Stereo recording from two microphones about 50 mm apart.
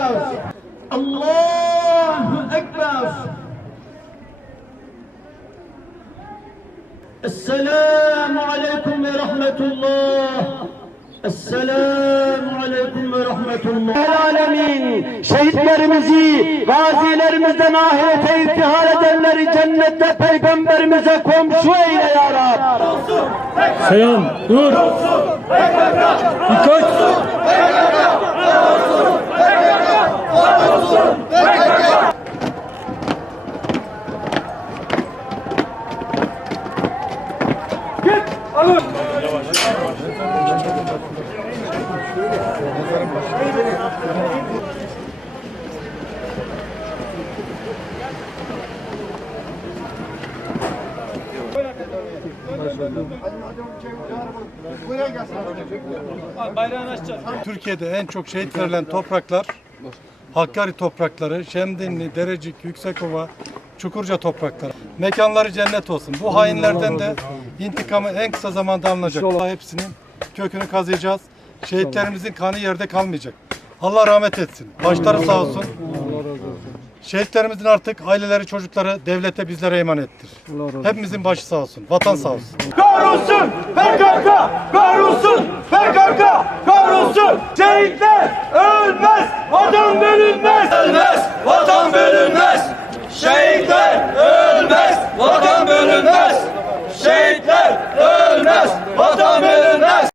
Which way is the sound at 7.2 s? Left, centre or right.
Left.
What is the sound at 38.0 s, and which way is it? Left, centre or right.
Basketball bounce, left.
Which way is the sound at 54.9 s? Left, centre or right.
Centre.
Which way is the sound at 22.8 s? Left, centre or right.
Centre.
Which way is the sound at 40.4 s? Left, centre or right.
Left.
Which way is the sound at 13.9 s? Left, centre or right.
Right.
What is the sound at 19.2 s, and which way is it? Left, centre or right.
A man's voice, right.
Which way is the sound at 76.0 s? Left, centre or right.
Left.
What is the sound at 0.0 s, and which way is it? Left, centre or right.
Speech, left.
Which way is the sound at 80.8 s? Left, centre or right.
Centre.